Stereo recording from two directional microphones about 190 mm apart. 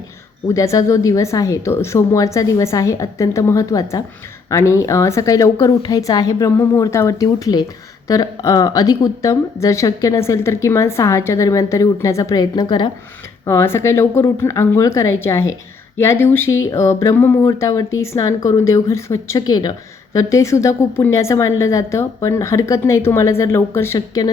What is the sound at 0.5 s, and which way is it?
Speech, 15° left (ahead or behind).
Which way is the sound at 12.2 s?
20° left (ahead or behind).